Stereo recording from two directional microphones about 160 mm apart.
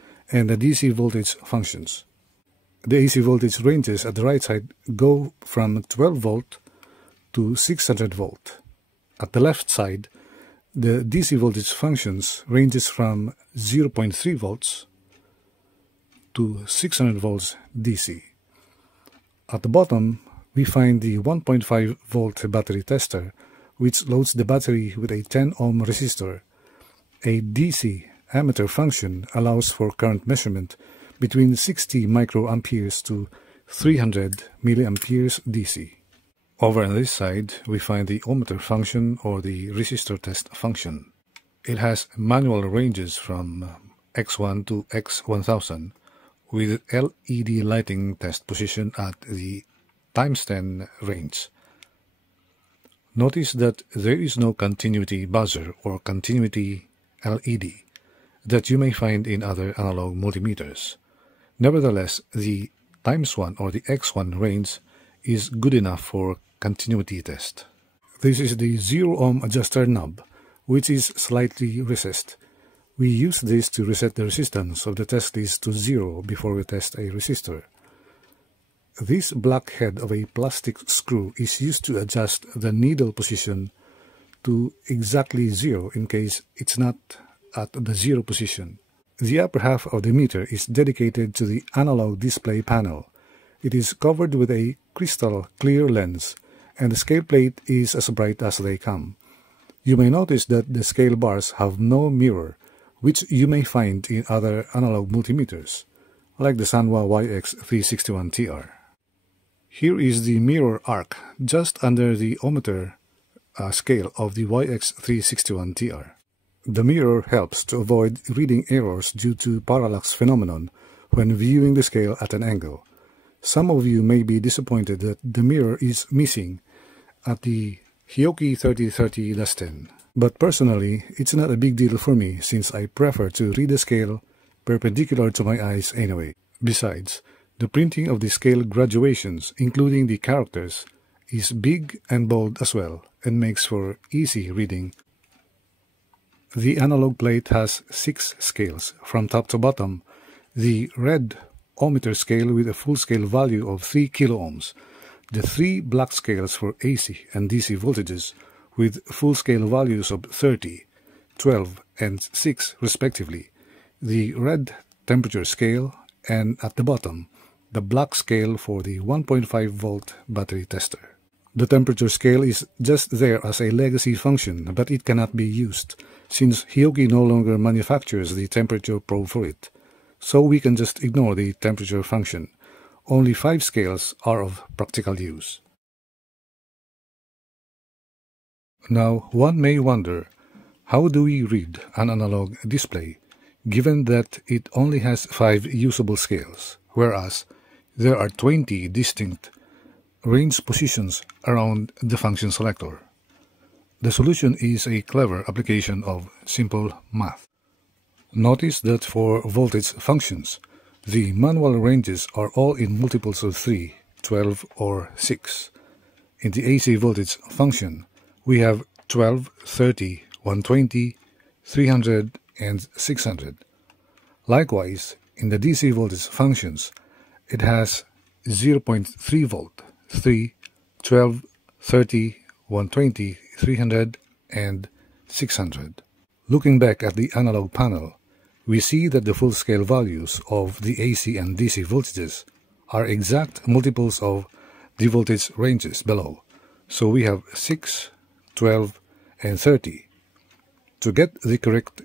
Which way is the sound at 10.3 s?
20° right (ahead or behind).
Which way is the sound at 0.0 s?
15° right (ahead or behind).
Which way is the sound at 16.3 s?
Centre (ahead or behind).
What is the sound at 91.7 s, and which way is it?
Speech, 15° right (ahead or behind).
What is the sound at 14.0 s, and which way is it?
Speech, centre (ahead or behind).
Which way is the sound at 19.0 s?
5° right (ahead or behind).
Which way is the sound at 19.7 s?
15° right (ahead or behind).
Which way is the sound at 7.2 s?
20° right (ahead or behind).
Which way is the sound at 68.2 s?
10° right (ahead or behind).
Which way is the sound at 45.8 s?
10° right (ahead or behind).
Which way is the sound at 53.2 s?
10° right (ahead or behind).